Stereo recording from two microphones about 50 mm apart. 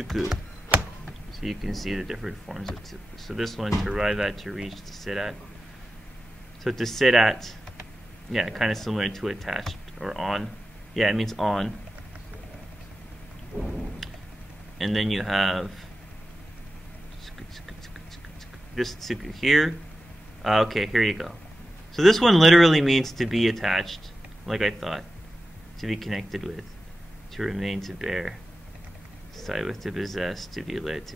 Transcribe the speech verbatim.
good. So you can see the different forms of to. So this one, to arrive at, to reach, to sit at. So to sit at, yeah, kind of similar to attached or on. Yeah, it means on. And then you have this here. Uh, okay, here you go. So this one literally means to be attached, like I thought. To be connected with, to remain, to bear, side with, to possess, to be led, to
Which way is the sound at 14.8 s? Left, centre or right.
Centre.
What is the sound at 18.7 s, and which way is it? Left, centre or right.
Speech, centre.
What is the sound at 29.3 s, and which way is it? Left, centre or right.
Speech, centre.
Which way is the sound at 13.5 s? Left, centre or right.
Right.